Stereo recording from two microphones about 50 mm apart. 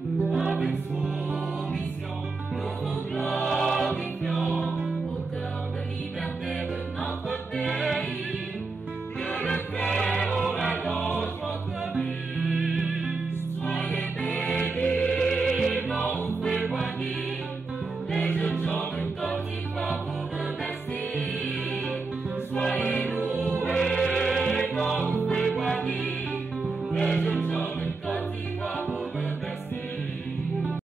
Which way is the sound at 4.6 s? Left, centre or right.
Right.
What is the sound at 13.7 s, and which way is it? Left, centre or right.
Music, left.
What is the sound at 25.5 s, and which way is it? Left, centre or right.
Music, centre.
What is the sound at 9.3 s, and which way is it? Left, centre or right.
Music, left.